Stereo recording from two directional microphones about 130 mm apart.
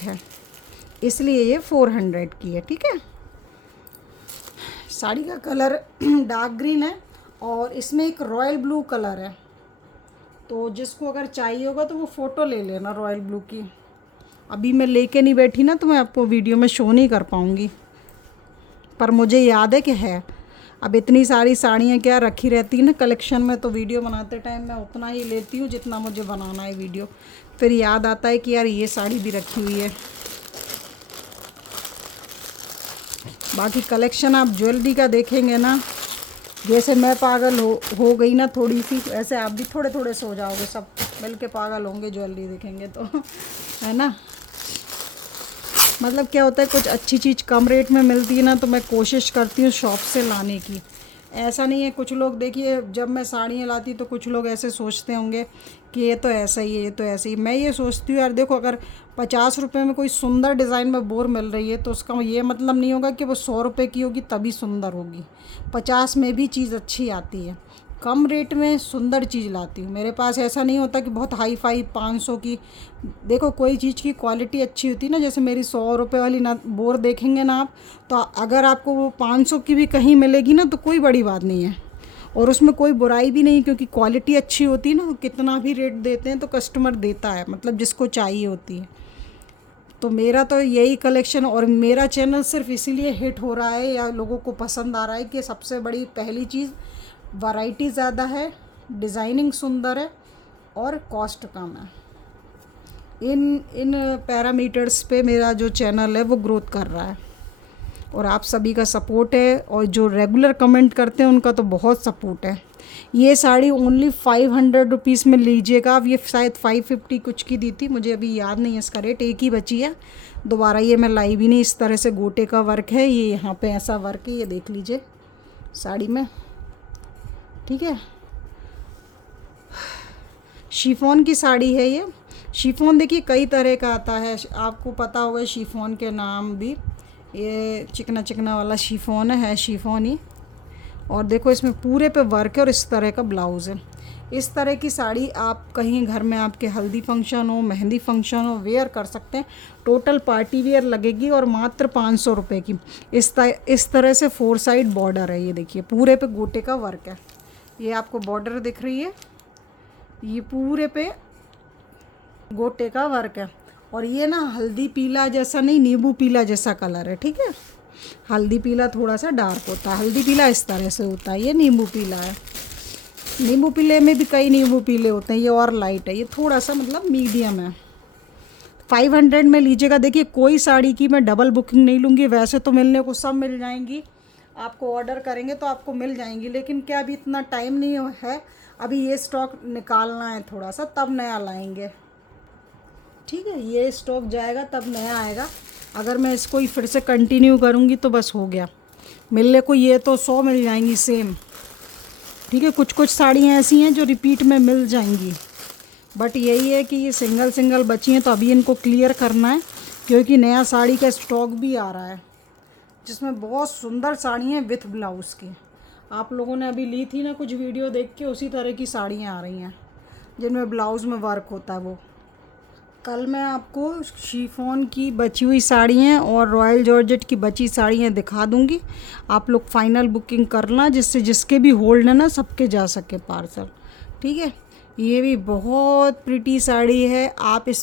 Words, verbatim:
है, इसलिए ये फोर हंड्रेड की है। ठीक है, साड़ी का कलर डार्क ग्रीन है और इसमें एक रॉयल ब्लू कलर है, तो जिसको अगर चाहिए होगा तो वो फ़ोटो ले लेना रॉयल ब्लू की। अभी मैं लेके नहीं बैठी ना, तो मैं आपको वीडियो में शो नहीं कर पाऊँगी, पर मुझे याद है कि है। अब इतनी सारी साड़ियाँ क्या रखी रहती हैं ना कलेक्शन में, तो वीडियो बनाते टाइम मैं उतना ही लेती हूँ जितना मुझे बनाना है वीडियो, फिर याद आता है कि यार ये साड़ी भी रखी हुई है। बाकी कलेक्शन आप ज्वेलरी का देखेंगे ना, जैसे मैं पागल हो हो गई ना थोड़ी सी, ऐसे आप भी थोड़े थोड़े सो जाओगे, सब मिल के पागल होंगे ज्वेलरी देखेंगे तो, है ना। मतलब क्या होता है, कुछ अच्छी चीज़ कम रेट में मिलती है ना, तो मैं कोशिश करती हूँ शॉप से लाने की। ऐसा नहीं है, कुछ लोग देखिए जब मैं साड़ियाँ लाती तो कुछ लोग ऐसे सोचते होंगे कि ये तो ऐसा ही है, ये तो ऐसे ही। मैं ये सोचती हूँ यार देखो, अगर पचास रुपये में कोई सुंदर डिज़ाइन में बोर मिल रही है तो उसका ये मतलब नहीं होगा कि वो सौ रुपये की होगी तभी सुंदर होगी। पचास में भी चीज़ अच्छी आती है, कम रेट में सुंदर चीज़ लाती हूँ। मेरे पास ऐसा नहीं होता कि बहुत हाई फाई पाँच सौ की। देखो कोई चीज़ की क्वालिटी अच्छी होती है ना, जैसे मेरी सौ रुपये वाली ना बोर देखेंगे ना आप, तो अगर आपको वो पाँच सौ की भी कहीं मिलेगी ना तो कोई बड़ी बात नहीं है, और उसमें कोई बुराई भी नहीं, क्योंकि क्वालिटी अच्छी होती है ना, तो कितना भी रेट देते हैं तो कस्टमर देता है, मतलब जिसको चाहिए होती है। तो मेरा तो यही कलेक्शन, और मेरा चैनल सिर्फ इसीलिए हिट हो रहा है या लोगों को पसंद आ रहा है कि सबसे बड़ी पहली चीज़ वैरायटी ज़्यादा है, डिज़ाइनिंग सुंदर है और कॉस्ट कम है। इन इन पैरामीटर्स पे मेरा जो चैनल है वो ग्रोथ कर रहा है, और आप सभी का सपोर्ट है, और जो रेगुलर कमेंट करते हैं उनका तो बहुत सपोर्ट है। ये sari only five hundred rupees में लीजिएगा आप। ये शायद फाइव फिफ्टी कुछ की दी थी, मुझे अभी याद नहीं है इसका रेट, एक ही बची है, दोबारा ये मैं लाई भी नहीं। इस तरह से गोटे का वर्क है, ये यहाँ पे ऐसा वर्क है, ये देख लीजिए साड़ी में। ठीक है, शिफॉन की साड़ी है ये। शिफॉन देखिए कई तरह का आता है, आपको पता होगा शिफॉन के नाम भी। ये चिकना चिकना वाला शिफॉन है, शिफॉन ही। और देखो इसमें पूरे पे वर्क है और इस तरह का ब्लाउज़ है। इस तरह की साड़ी आप कहीं घर में आपके हल्दी फंक्शन हो, मेहंदी फंक्शन हो, वेयर कर सकते हैं। टोटल पार्टी वेयर लगेगी और मात्र पाँच सौ रुपये की। इस इस तरह से फोर साइड बॉर्डर है, ये देखिए पूरे पे गोटे का वर्क है। ये आपको बॉर्डर दिख रही है, ये पूरे पे गोटे का वर्क है, और ये ना हल्दी पीला जैसा नहीं, नींबू पीला जैसा कलर है। ठीक है, हल्दी पीला थोड़ा सा डार्क होता है, हल्दी पीला इस तरह से होता है, ये नींबू पीला है। नींबू पीले में भी कई नींबू पीले होते हैं, ये और लाइट है, ये थोड़ा सा मतलब मीडियम है। फाइव हंड्रेड में लीजिएगा। देखिए कोई साड़ी की मैं डबल बुकिंग नहीं लूँगी, वैसे तो मिलने को सब मिल जाएंगी, आपको ऑर्डर करेंगे तो आपको मिल जाएंगी, लेकिन क्या अभी इतना टाइम नहीं है, अभी ये स्टॉक निकालना है थोड़ा सा, तब नया लाएंगे। ठीक है, ये स्टॉक जाएगा तब नया आएगा। अगर मैं इसको ही फिर से कंटिन्यू करूँगी तो बस हो गया, मिलने को ये तो सौ मिल जाएंगी सेम। ठीक है, कुछ कुछ साड़ियाँ ऐसी हैं जो रिपीट में मिल जाएंगी, बट यही है कि ये सिंगल सिंगल बची हैं, तो अभी इनको क्लियर करना है, क्योंकि नया साड़ी का स्टॉक भी आ रहा है, जिसमें बहुत सुंदर साड़ी हैं विथ ब्लाउज़ की। आप लोगों ने अभी ली थी ना कुछ वीडियो देख के, उसी तरह की साड़ियाँ आ रही हैं जिनमें ब्लाउज़ में वर्क होता है। वो कल मैं आपको शिफॉन की बची हुई साड़ियाँ और रॉयल जॉर्जेट की बची साड़ियाँ दिखा दूँगी, आप लोग फाइनल बुकिंग करना, जिससे जिसके भी होल्ड है ना सबके जा सके पार्सल। ठीक है, ये भी बहुत प्रिटी साड़ी है, आप इस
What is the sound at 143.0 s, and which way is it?
A woman's voice, 90° left.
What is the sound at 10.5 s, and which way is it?
Speech, 55° left (ahead or behind).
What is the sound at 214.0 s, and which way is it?
Speech, 20° left (ahead or behind).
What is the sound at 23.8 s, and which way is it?
Speech, 50° left (ahead or behind).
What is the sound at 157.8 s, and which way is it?
Speech, 5° left (ahead or behind).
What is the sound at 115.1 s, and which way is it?
Speech, 60° left (ahead or behind).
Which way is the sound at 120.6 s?
90° left.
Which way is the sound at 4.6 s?
70° left (ahead or behind).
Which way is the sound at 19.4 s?
90° left.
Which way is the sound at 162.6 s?
5° left (ahead or behind).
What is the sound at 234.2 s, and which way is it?
Speech, 85° left.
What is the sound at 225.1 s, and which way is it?
Speech, 65° left (ahead or behind).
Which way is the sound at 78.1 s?
55° left (ahead or behind).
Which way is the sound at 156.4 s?
25° left (ahead or behind).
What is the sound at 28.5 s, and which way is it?
Speech, 85° left.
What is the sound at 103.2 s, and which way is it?
Speech, 25° left (ahead or behind).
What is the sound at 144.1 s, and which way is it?
A woman's voice, 25° left (ahead or behind).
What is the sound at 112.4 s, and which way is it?
Speech, 90° left.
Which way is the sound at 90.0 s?
85° left.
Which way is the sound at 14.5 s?
50° left (ahead or behind).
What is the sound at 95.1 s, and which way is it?
A woman's voice, 30° left (ahead or behind).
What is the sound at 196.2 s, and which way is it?
Speech, 45° left (ahead or behind).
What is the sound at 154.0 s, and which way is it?
Speech, 90° left.